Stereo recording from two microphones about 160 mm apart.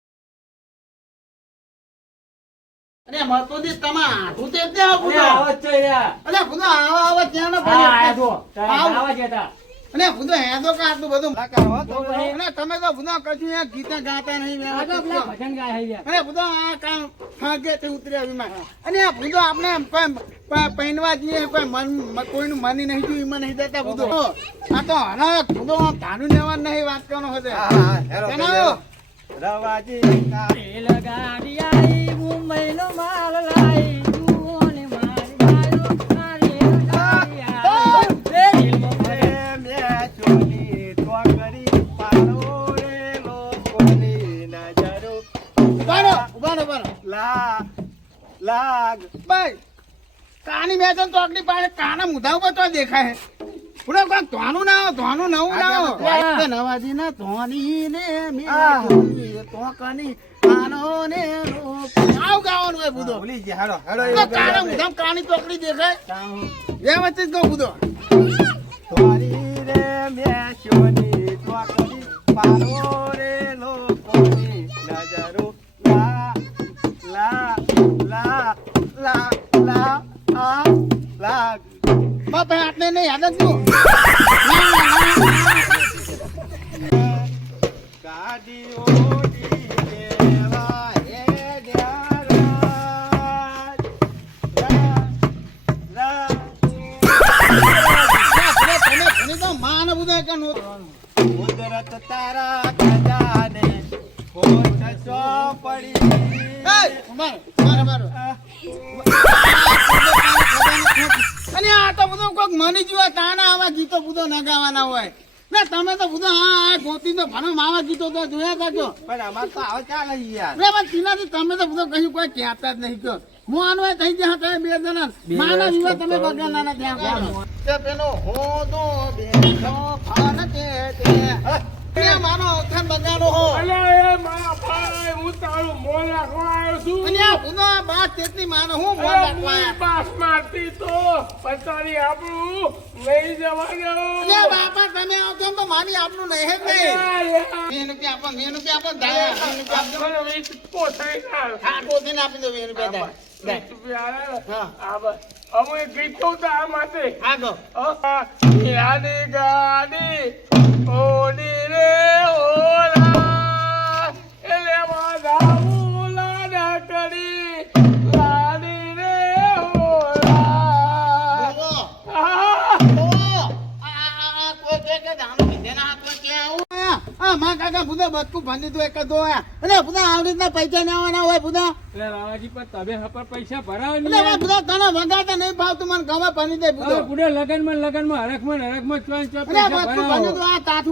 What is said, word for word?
અરે મતોદી તમે આઠું તે જ આવો ભૂતો આવો છે યાર અરે ભૂતો આવો આવો ત્યાં ન પડે આ જો આવો જતા અને ભૂતો હે તો કે આટલું બધું લાકાવો તો અને તમે તો ભૂતો કશું આ ગીત ગાતા નહીં આ તો પેલા ભજન ગાય હે યાર અરે ભૂતો આ કામ ફાગે તે ઉતર્યા વિમાન અને આ ભૂતો આપણે કોઈ પૈનવા જઈએ કોઈ મન કોઈનું મની નહીં જોયું એમાં નહીં દેતા ભૂતો આ તો હરા ભૂતો ધાનું લેવા નહીં વાત કરવાનો હશે હા હેરો રવાજી કારે લગાડી આઈ મુંબઈ નો માલ લાઈ જુઓને મારી ગાયો કારે લગાડી આઈ રે મે ચોલી તો કરી પાડો રે લોકોની નજરો ઉભારો ઉભારો ઉભારો લા લાગ ભાઈ કાની મે તો તોકડી પાડે કાના મુઢા ઉપર તો દેખાય પૂરા કોણ ધોનું ના ધોનું નવું ના નવાજી ના ધોની ને મે તોકની કાનો ને આવ ગાવાનું હોય બુધો ભૂલી જા હાલો હાલો કાના મુઢા કાની તોકડી દેખાય એ વચ્ચે ગો બુધો ધોરી રે મે ચોની તોકડી પારો રે લોકોની નજરો લા લા લા લા લા આ લાગ બાપા આટલે નહીં યાદ જ તું ગાડી ઓડી દેવા હે યાર રા રા તમે તો માન બુધા કે નો ઉદરત તારા ખજાને કોટ સો પડી એ માર માર માર અને આ તો બધું કોઈક મની જીવા તાના આવા ગીતો બધો ન ગાવાના હોય ને તમે તો બધો હા આ ગોતી તો ભણો આવા ગીતો તો જોયા કાજો પણ અમાર તો આવ ચાલે યાર રે પણ તીનાથી તમે તો બધો કશું કોઈ કહેતા જ નહીં કયો મોન હોય થઈ ગયા તમે બે જણા માના જીવા તમે બગાના ના ત્યાં કરો તે પેલો હો દો બેઠો ફાન કે તે તે માનો ઓખન બગાડો હો અલે એ મા ભાઈ હું તારું મોન રાખવા આવ્યો છું અને આ પુના બાત તેટલી માનો હું મોન રાખવા બાસ મારતી તો પતાની આપણું લઈ જવા દો એ બાપા તમે આવતો તો મારી આપણું નહીં જ નહીં મેનુ કે આપો મેનુ કે આપો દાયા મેનુ કે આપો વીસ પોથઈ હા પોથઈ આપી દો મેનુ કે દાયા હા આ અમે ગીતો તો આ માટે હા ગો યાદી ગાડી ઓડી રે ઓલા એલે માધાવું લાડા કરી લાડી રે ઓલા આ આ કોઈ કે કે ધામ કીધેના કોઈ કે આવું આ માં કાકા બુધા બટકું ભાંડી તો એક દો અને બુધા આવડીના પૈસા ના આવવાના હોય બુધા એટલે રાવાજી પર તબે હપર પૈસા ભરાવ ને એટલે બુધા તને વગાતા નહીં ભાવ તું મને ગાવા પાણી દે બુધા બુધા લગન માં લગન માં હરખ માં હરખ માં ચોન ચોન પૈસા ભરાવ તો આ તાઠું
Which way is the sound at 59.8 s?
10° left (ahead or behind).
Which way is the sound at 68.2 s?
30° right (ahead or behind).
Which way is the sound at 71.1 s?
35° right (ahead or behind).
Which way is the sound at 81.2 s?
5° right (ahead or behind).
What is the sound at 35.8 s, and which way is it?
Music, 15° right (ahead or behind).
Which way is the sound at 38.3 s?
10° left (ahead or behind).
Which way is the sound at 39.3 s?
15° right (ahead or behind).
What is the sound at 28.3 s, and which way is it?
Speech, 5° left (ahead or behind).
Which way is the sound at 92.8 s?
20° left (ahead or behind).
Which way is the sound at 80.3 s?
10° right (ahead or behind).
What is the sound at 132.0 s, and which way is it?
Speech, 35° left (ahead or behind).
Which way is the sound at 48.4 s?
5° right (ahead or behind).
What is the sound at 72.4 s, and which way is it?
Music, 5° right (ahead or behind).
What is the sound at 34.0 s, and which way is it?
Music, 20° right (ahead or behind).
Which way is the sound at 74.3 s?
25° right (ahead or behind).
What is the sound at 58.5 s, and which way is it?
Speech, 10° right (ahead or behind).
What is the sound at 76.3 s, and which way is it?
Music, 30° right (ahead or behind).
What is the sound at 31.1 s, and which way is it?
Music, 5° left (ahead or behind).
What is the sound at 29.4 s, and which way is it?
Speech, 15° right (ahead or behind).